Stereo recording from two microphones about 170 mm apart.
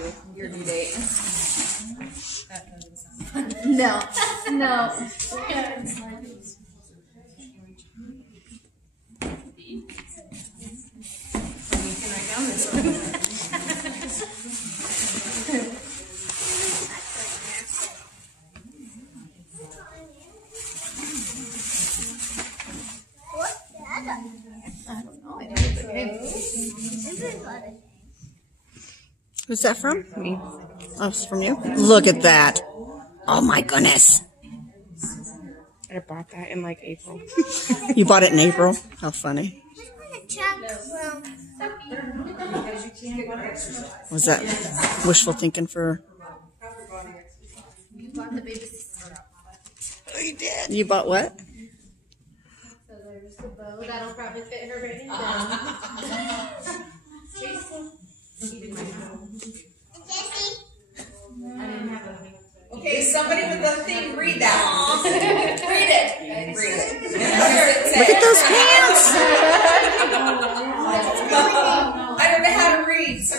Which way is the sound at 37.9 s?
35° left (ahead or behind).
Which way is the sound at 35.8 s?
10° left (ahead or behind).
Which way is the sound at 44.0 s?
30° left (ahead or behind).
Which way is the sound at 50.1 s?
15° left (ahead or behind).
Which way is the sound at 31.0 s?
30° left (ahead or behind).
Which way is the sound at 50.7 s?
30° left (ahead or behind).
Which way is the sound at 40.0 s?
Centre (ahead or behind).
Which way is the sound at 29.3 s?
25° left (ahead or behind).